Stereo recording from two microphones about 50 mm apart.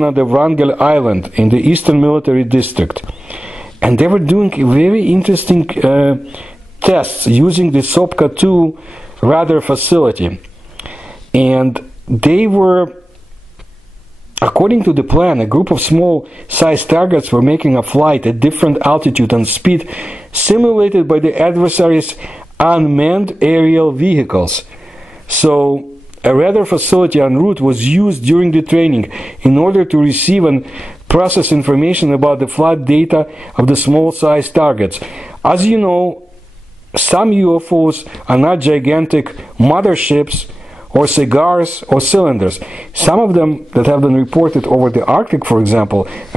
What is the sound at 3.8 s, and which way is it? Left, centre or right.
Speech, right.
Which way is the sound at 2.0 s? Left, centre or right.
Centre.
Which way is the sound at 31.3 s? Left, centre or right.
Right.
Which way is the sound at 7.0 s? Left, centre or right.
Right.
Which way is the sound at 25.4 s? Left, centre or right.
Right.